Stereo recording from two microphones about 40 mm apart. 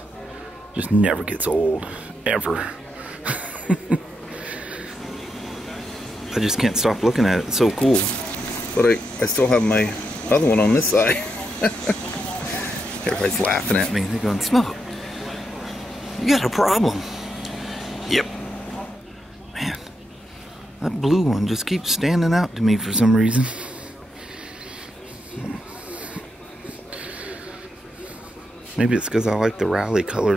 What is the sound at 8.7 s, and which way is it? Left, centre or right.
Speech, left.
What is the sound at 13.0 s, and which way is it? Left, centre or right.
Speech, left.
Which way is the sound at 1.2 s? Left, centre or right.
Right.